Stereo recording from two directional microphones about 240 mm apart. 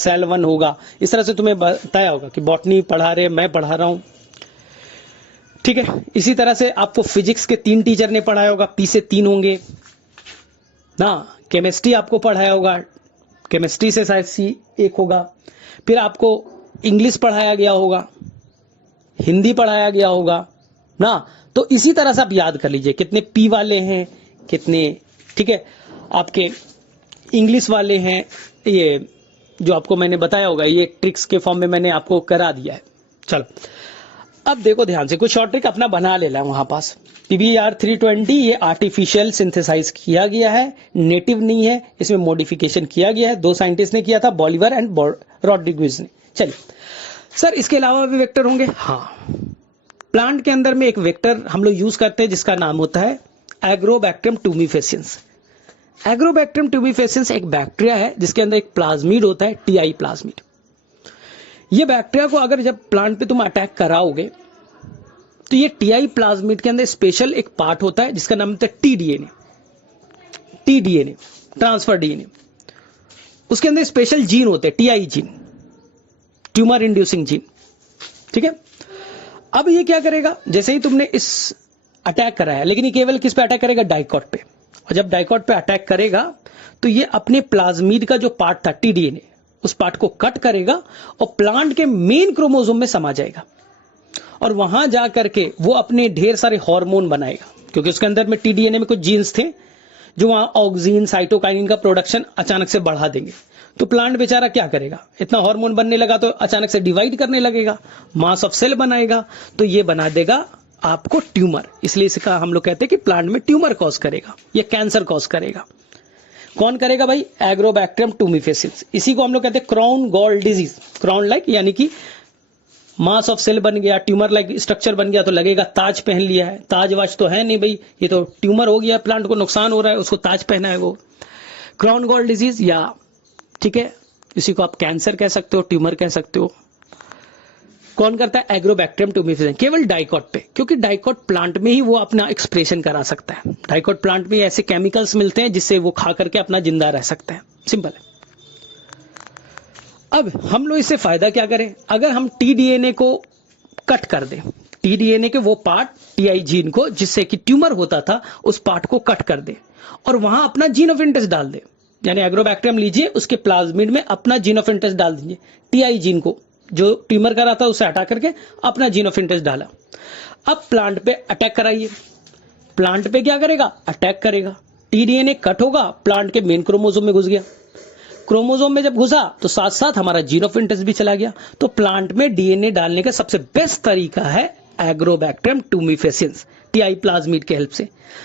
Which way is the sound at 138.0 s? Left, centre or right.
Right.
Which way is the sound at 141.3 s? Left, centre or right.
Right.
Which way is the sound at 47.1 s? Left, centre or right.
Right.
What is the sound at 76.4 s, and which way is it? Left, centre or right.
Speech, right.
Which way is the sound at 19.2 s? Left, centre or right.
Right.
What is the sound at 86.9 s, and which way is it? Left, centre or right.
Speech, right.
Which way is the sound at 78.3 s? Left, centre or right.
Right.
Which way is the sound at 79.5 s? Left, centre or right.
Right.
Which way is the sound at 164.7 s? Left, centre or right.
Right.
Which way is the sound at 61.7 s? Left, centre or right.
Right.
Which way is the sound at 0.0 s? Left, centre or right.
Right.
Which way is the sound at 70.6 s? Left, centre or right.
Right.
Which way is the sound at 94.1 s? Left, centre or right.
Right.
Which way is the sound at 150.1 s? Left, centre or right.
Right.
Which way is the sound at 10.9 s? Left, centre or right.
Right.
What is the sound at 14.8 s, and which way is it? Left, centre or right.
A man's voice, right.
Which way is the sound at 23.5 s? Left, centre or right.
Right.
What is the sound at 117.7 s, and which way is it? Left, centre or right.
Speech, right.